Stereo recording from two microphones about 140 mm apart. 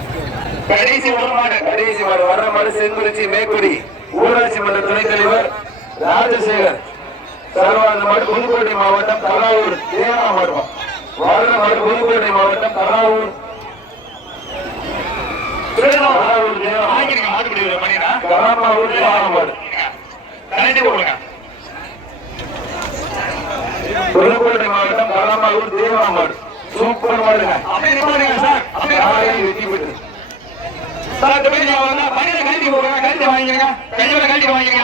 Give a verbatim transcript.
கடைசி ஒரு மாடு கடைசி மாடு வர்ற மாடு செங்குறிச்சி மேற்குடி ஊராட்சி மன்ற துணைத் தலைவர் ராஜசேகர் சர்வானந்த மாடு புதுக்கோட்டை மாவட்டம் தலாவூர் தேவா மாடுவா வர்ற மாடு புதுக்கோட்டை மாவட்டம் தலாவூர் புதுக்கோட்டை மாவட்டம் கலாமாவூர் தேவா மாடு சூப்பர் மாடுங்க வெற்றி பெற்று சார் கல்வி வாங்கிங்க கல்வி வாங்கிங்க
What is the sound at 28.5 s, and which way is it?
A man's voice, 45° left (ahead or behind).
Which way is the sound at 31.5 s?
50° left (ahead or behind).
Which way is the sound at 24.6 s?
50° left (ahead or behind).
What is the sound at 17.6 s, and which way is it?
A man's voice, 50° left (ahead or behind).